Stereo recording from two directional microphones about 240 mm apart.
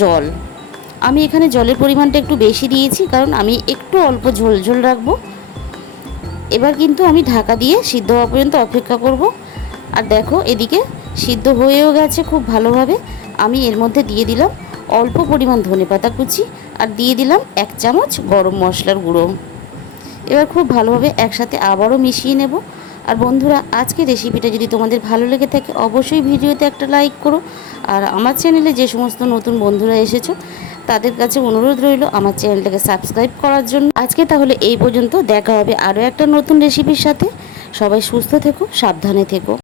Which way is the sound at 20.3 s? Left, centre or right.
Left.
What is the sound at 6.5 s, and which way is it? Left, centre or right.
A woman's voice, left.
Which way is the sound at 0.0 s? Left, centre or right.
Left.